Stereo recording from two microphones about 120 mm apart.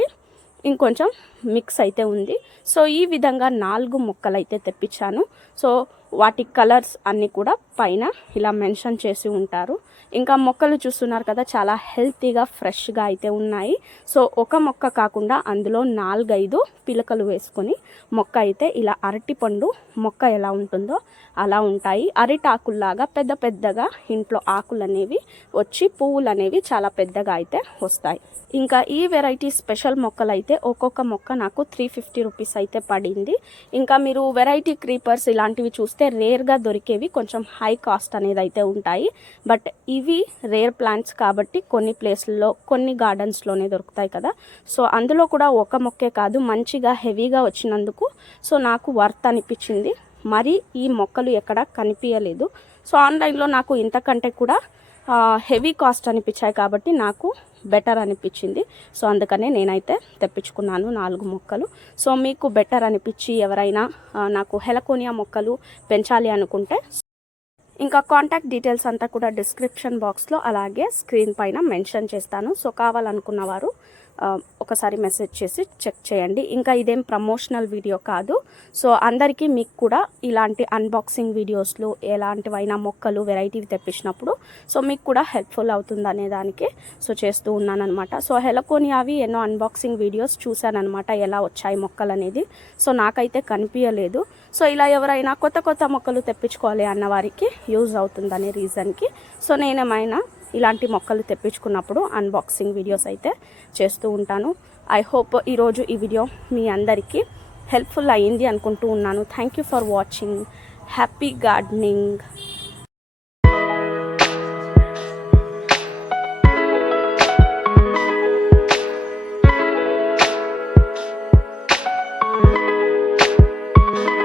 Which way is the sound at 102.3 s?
15° left (ahead or behind).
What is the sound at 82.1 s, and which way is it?
A woman's voice, 15° left (ahead or behind).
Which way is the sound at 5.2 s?
5° left (ahead or behind).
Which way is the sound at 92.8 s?
5° left (ahead or behind).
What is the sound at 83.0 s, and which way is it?
A woman's voice, 5° left (ahead or behind).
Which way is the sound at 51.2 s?
20° left (ahead or behind).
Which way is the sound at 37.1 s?
5° left (ahead or behind).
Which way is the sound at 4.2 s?
20° left (ahead or behind).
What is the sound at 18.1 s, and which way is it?
A woman's voice, 10° left (ahead or behind).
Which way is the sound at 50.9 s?
5° left (ahead or behind).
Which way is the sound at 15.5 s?
Centre (ahead or behind).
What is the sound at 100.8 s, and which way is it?
Speech, centre (ahead or behind).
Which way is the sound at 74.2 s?
15° left (ahead or behind).